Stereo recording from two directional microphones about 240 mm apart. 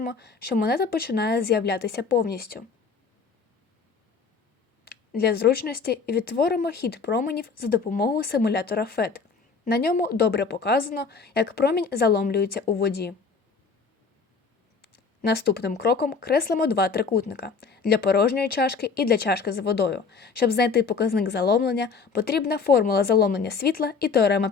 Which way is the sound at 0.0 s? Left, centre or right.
Left.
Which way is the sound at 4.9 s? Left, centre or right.
Left.